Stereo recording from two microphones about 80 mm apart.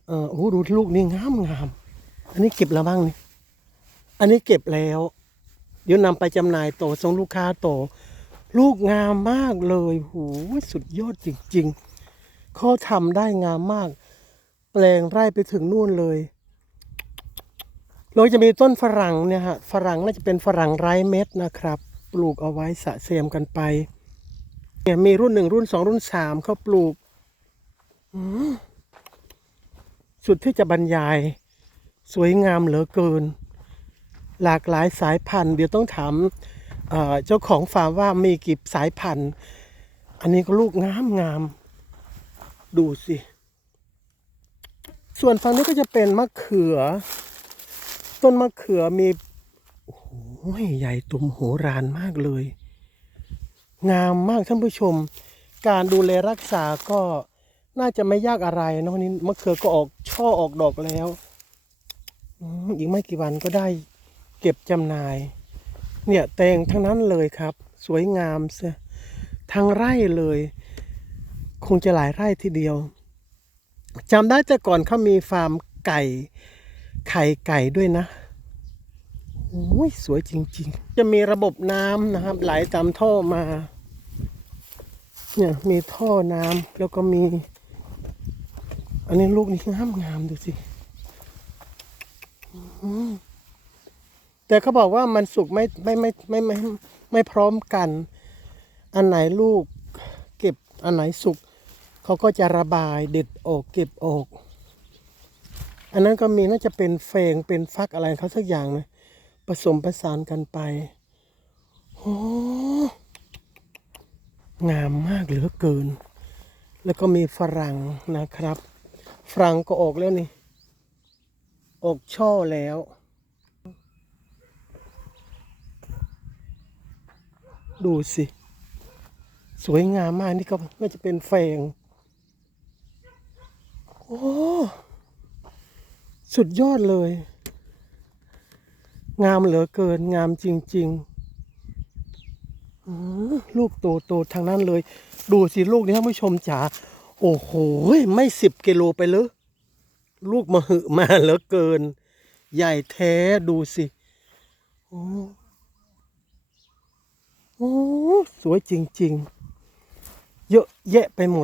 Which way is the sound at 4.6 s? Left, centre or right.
Right.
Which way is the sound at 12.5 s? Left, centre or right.
Right.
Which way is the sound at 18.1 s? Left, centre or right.
Right.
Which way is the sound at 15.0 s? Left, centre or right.
Right.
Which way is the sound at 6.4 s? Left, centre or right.
Centre.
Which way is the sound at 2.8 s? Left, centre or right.
Centre.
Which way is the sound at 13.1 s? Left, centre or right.
Right.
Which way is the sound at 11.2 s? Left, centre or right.
Centre.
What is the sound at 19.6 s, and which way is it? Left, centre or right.
Speech, centre.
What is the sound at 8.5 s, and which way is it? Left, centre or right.
Speech, centre.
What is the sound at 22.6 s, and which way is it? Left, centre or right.
Speech, centre.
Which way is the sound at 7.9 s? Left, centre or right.
Centre.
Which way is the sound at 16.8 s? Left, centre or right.
Centre.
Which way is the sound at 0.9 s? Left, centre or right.
Centre.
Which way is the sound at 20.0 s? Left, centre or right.
Centre.